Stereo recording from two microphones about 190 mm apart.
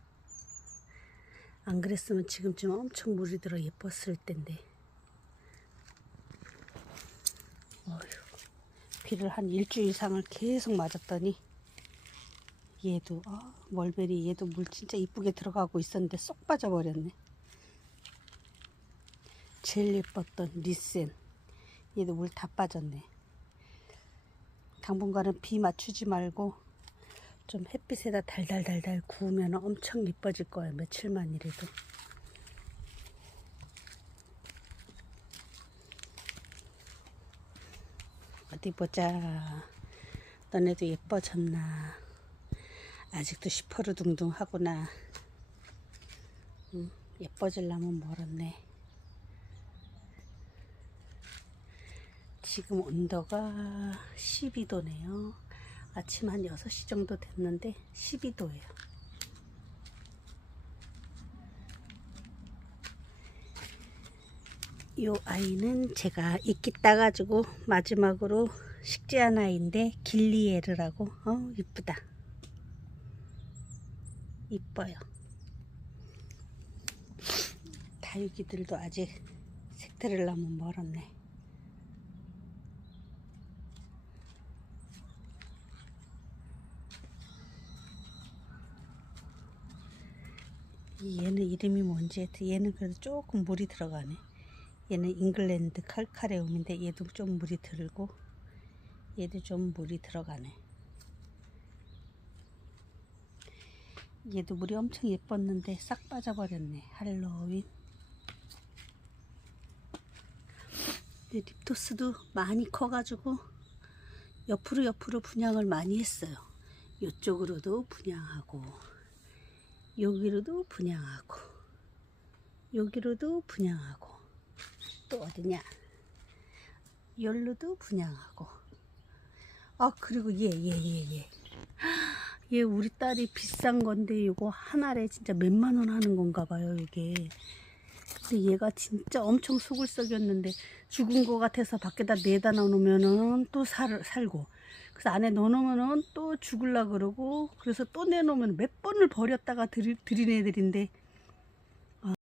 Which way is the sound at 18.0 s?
35° right (ahead or behind).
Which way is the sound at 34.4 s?
60° right (ahead or behind).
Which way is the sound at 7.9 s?
5° left (ahead or behind).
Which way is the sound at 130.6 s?
10° right (ahead or behind).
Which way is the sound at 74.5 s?
Centre (ahead or behind).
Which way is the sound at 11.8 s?
40° right (ahead or behind).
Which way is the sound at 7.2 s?
60° right (ahead or behind).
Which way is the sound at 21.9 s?
5° left (ahead or behind).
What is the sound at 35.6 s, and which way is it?
Crushing, 55° right (ahead or behind).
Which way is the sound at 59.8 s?
65° right (ahead or behind).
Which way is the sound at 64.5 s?
60° right (ahead or behind).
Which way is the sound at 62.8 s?
60° right (ahead or behind).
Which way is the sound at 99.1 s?
Centre (ahead or behind).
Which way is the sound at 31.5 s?
60° right (ahead or behind).